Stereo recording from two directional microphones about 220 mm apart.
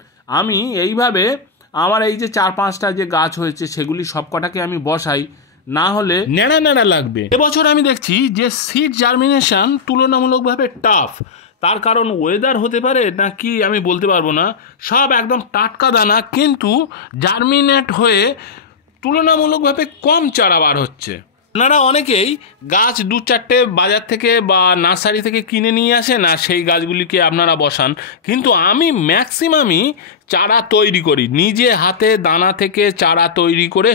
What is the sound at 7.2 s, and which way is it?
Speech, 40° left (ahead or behind).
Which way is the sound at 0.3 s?
15° left (ahead or behind).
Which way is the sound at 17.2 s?
45° left (ahead or behind).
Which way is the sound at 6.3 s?
50° left (ahead or behind).